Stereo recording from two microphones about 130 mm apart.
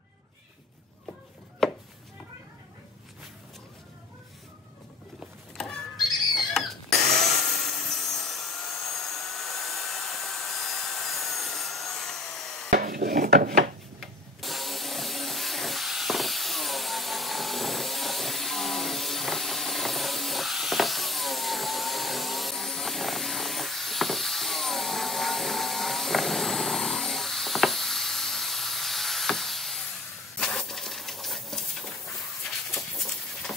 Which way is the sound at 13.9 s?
Centre (ahead or behind).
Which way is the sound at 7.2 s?
90° right.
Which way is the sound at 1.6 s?
5° left (ahead or behind).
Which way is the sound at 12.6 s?
90° right.